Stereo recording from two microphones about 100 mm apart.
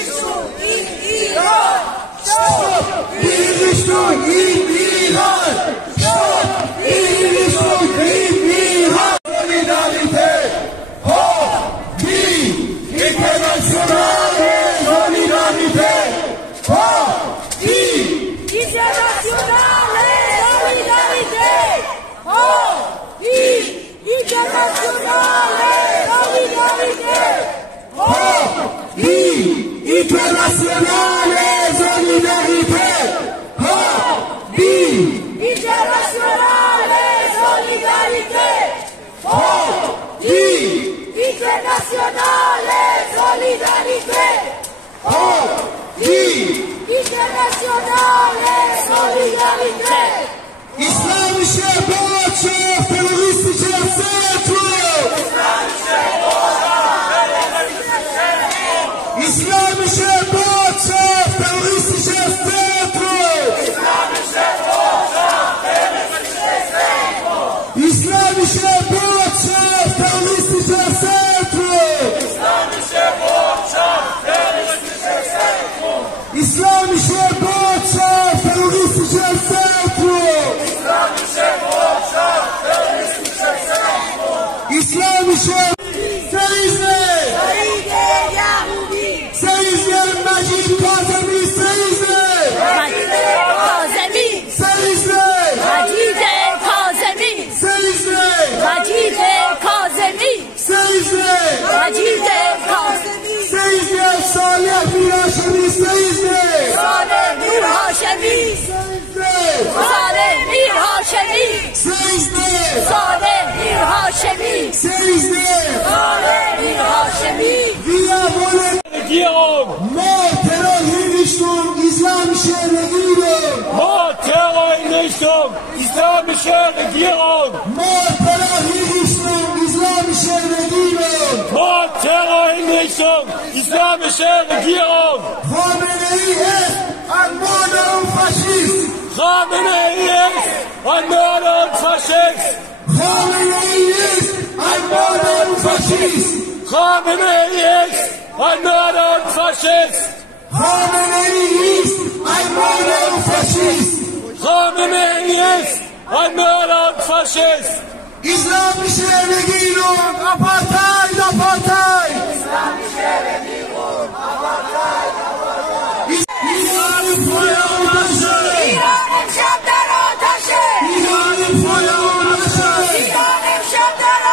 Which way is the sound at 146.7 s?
50° left (ahead or behind).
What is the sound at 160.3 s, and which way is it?
A man's voice, centre (ahead or behind).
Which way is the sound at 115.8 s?
40° left (ahead or behind).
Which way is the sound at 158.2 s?
Centre (ahead or behind).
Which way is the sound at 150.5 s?
20° right (ahead or behind).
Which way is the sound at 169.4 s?
40° left (ahead or behind).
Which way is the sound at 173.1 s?
50° left (ahead or behind).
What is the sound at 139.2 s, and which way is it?
A man's voice, 55° left (ahead or behind).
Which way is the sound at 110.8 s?
5° right (ahead or behind).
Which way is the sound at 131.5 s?
60° left (ahead or behind).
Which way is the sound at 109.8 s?
Centre (ahead or behind).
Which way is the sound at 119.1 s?
65° left (ahead or behind).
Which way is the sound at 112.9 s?
Centre (ahead or behind).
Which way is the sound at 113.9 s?
Centre (ahead or behind).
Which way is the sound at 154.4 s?
60° left (ahead or behind).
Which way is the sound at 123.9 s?
50° left (ahead or behind).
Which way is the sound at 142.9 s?
20° right (ahead or behind).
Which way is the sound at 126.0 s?
45° left (ahead or behind).